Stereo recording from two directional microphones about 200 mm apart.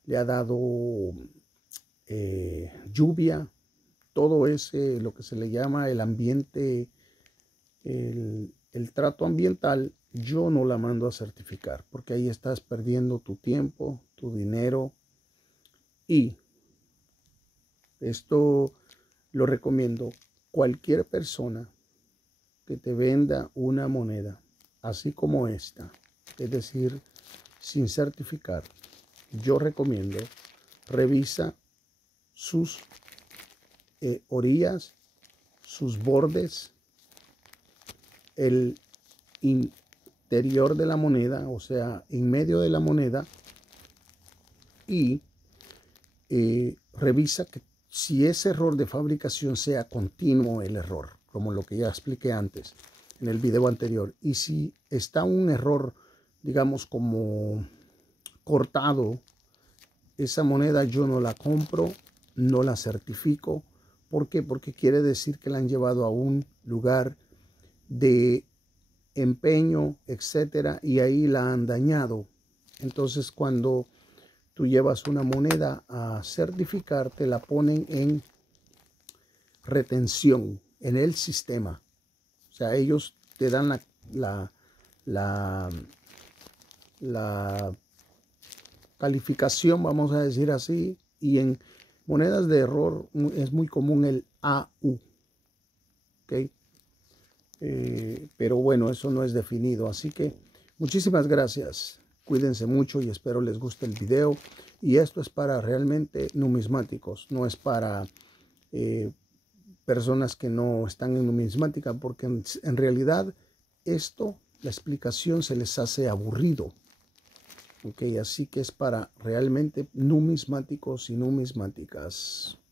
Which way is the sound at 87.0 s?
20° left (ahead or behind).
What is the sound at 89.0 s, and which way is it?
Speech, 20° left (ahead or behind).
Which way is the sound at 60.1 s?
20° left (ahead or behind).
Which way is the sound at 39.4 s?
20° left (ahead or behind).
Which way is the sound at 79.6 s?
20° left (ahead or behind).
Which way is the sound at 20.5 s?
20° left (ahead or behind).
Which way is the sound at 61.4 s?
30° left (ahead or behind).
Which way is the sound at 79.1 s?
20° left (ahead or behind).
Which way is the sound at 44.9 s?
20° left (ahead or behind).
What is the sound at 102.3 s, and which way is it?
Speech, 20° left (ahead or behind).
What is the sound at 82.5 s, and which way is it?
Speech, 20° left (ahead or behind).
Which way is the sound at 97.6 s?
20° left (ahead or behind).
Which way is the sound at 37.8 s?
20° left (ahead or behind).